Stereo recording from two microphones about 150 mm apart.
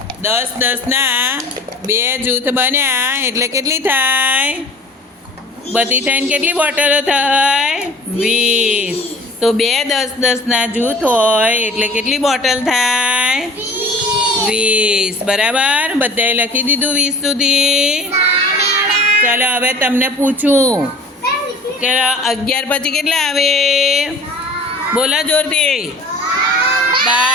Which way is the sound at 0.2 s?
15° right (ahead or behind).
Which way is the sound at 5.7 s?
10° right (ahead or behind).